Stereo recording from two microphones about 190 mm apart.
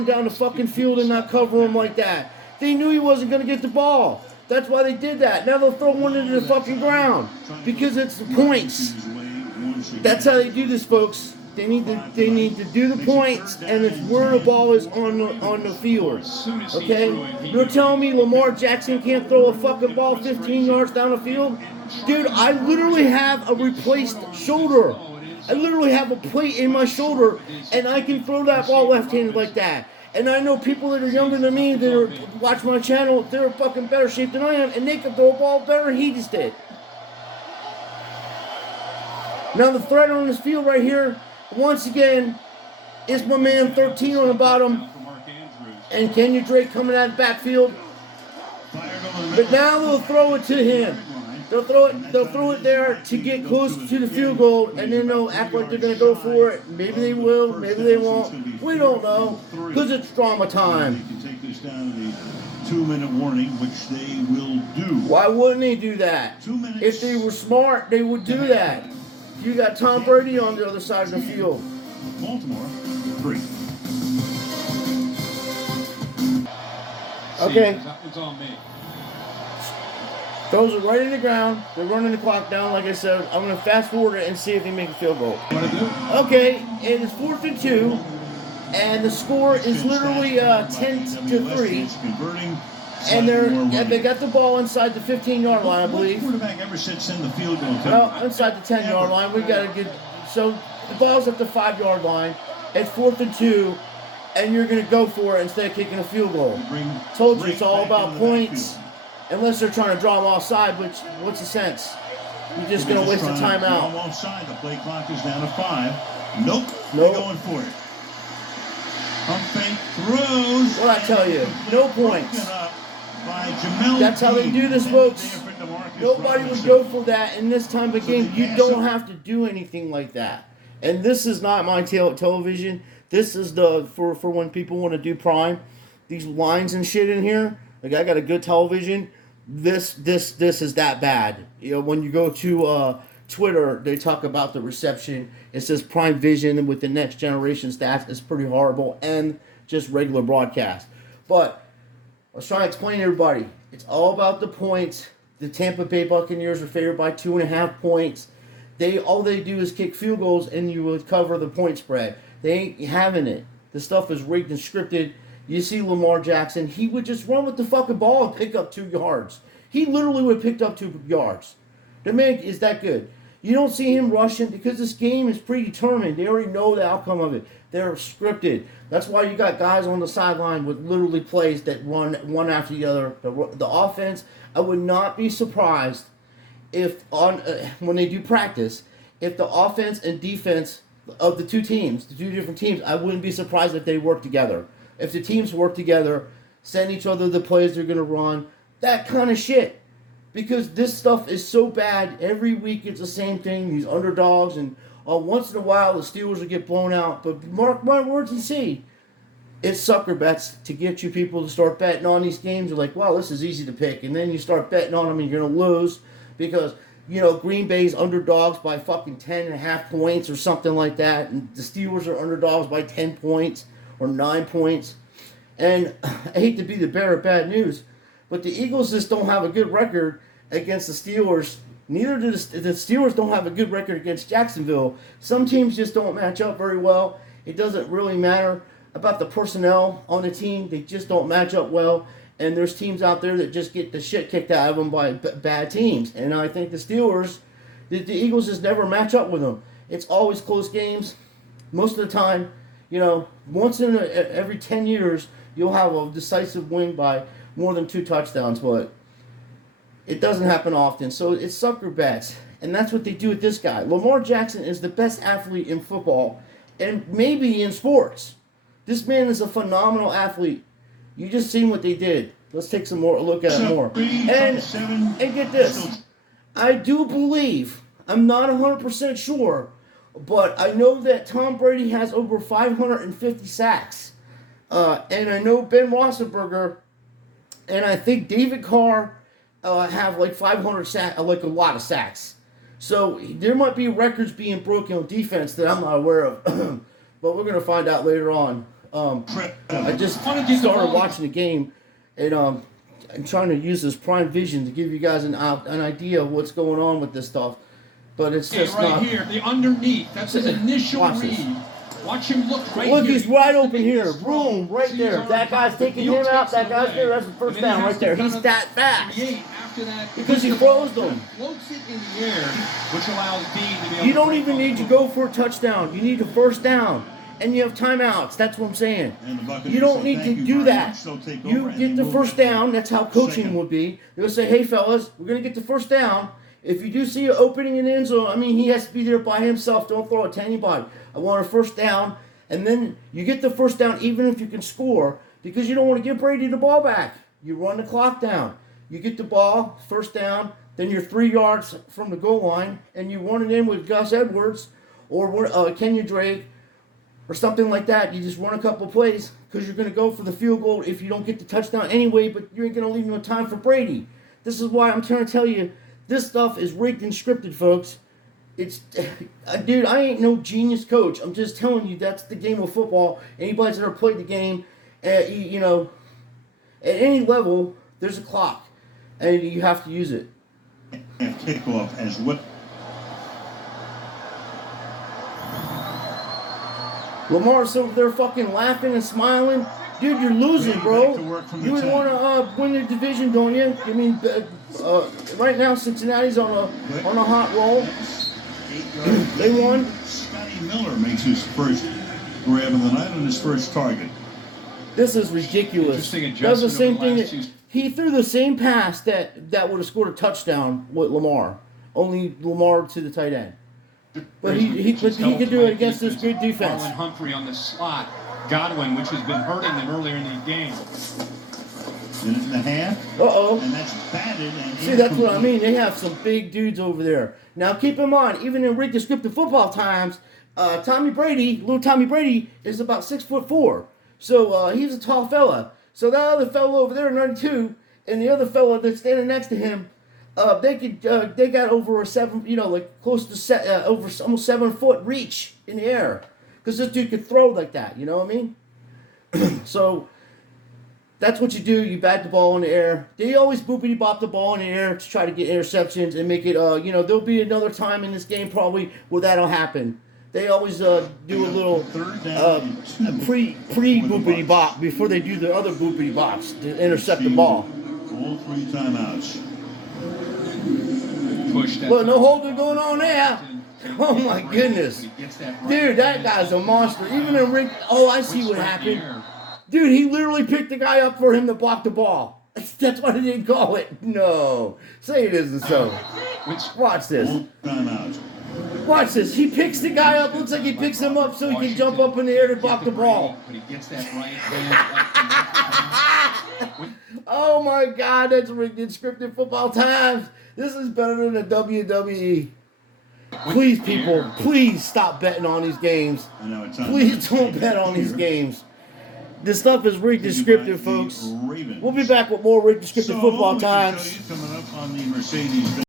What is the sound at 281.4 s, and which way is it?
Speech, 55° right (ahead or behind).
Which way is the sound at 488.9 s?
50° right (ahead or behind).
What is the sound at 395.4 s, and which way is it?
A man's voice, 60° right (ahead or behind).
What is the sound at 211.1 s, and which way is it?
Speech, 55° right (ahead or behind).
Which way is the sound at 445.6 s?
60° right (ahead or behind).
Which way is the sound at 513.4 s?
35° right (ahead or behind).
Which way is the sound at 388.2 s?
55° right (ahead or behind).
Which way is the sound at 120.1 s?
20° left (ahead or behind).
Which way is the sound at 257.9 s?
60° right (ahead or behind).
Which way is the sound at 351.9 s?
60° right (ahead or behind).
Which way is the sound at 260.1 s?
55° right (ahead or behind).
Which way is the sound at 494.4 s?
55° right (ahead or behind).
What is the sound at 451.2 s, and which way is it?
Speech, 60° right (ahead or behind).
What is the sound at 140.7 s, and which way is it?
Speech, 50° right (ahead or behind).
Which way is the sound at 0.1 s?
55° right (ahead or behind).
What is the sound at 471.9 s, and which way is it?
Speech, 50° right (ahead or behind).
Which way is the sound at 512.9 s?
15° right (ahead or behind).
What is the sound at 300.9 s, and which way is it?
Speech, 55° right (ahead or behind).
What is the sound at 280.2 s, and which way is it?
Speech, 60° right (ahead or behind).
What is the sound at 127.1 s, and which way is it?
Speech, 55° right (ahead or behind).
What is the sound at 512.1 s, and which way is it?
Speech, 35° right (ahead or behind).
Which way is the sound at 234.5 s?
55° right (ahead or behind).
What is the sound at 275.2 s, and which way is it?
Speech, 55° right (ahead or behind).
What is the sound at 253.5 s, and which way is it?
Speech, 55° right (ahead or behind).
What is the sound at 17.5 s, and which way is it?
A man's voice, 60° right (ahead or behind).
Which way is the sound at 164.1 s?
55° right (ahead or behind).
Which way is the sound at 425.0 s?
50° right (ahead or behind).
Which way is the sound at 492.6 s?
50° right (ahead or behind).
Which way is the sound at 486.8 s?
55° right (ahead or behind).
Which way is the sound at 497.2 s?
55° right (ahead or behind).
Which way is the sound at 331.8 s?
55° right (ahead or behind).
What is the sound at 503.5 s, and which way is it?
Speech, 50° right (ahead or behind).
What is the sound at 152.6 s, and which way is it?
Speech, 60° right (ahead or behind).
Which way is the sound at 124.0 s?
55° right (ahead or behind).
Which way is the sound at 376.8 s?
60° right (ahead or behind).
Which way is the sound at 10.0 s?
65° right (ahead or behind).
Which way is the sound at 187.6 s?
55° right (ahead or behind).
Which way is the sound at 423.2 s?
50° right (ahead or behind).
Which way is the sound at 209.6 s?
60° right (ahead or behind).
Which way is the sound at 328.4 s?
55° right (ahead or behind).